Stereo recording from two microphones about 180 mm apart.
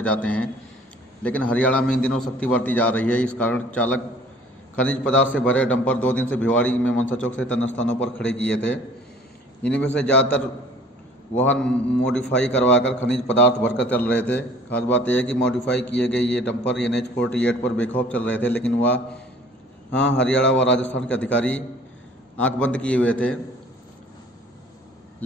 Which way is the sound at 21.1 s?
5° left (ahead or behind).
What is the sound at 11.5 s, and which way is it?
A man's voice, 5° left (ahead or behind).